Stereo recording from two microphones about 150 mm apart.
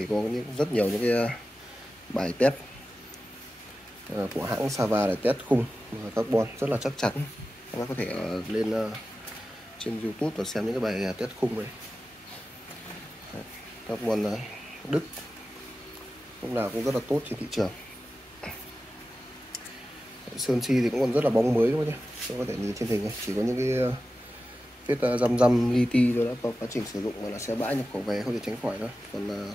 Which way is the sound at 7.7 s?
20° left (ahead or behind).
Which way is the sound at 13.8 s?
5° left (ahead or behind).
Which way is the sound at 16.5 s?
10° right (ahead or behind).